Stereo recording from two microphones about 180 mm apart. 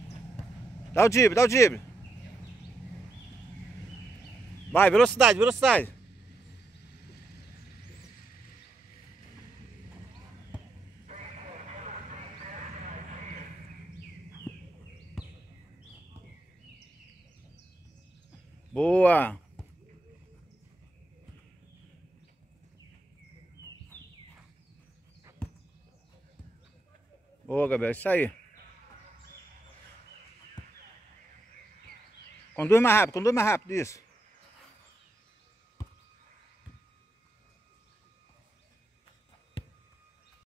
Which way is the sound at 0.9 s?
15° left (ahead or behind).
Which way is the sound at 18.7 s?
5° left (ahead or behind).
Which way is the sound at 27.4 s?
10° left (ahead or behind).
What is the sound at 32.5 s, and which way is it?
A man's voice, 15° left (ahead or behind).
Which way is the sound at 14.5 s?
10° left (ahead or behind).